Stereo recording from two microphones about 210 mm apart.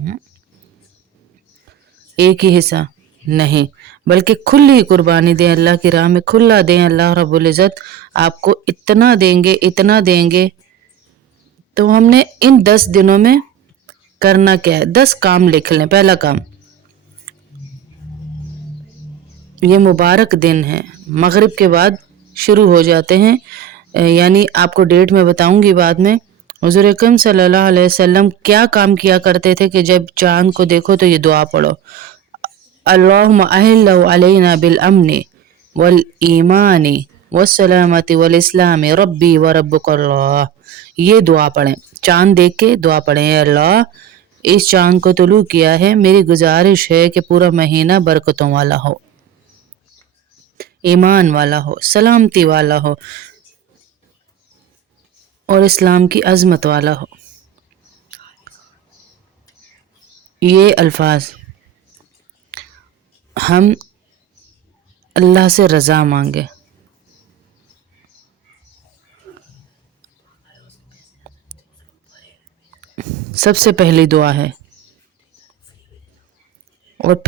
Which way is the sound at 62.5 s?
50° right (ahead or behind).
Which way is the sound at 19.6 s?
45° right (ahead or behind).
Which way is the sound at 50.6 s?
50° right (ahead or behind).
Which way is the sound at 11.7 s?
45° right (ahead or behind).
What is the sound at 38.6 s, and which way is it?
Speech, 45° right (ahead or behind).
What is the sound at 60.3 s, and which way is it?
Speech, 50° right (ahead or behind).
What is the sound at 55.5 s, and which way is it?
Speech, 45° right (ahead or behind).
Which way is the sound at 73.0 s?
45° right (ahead or behind).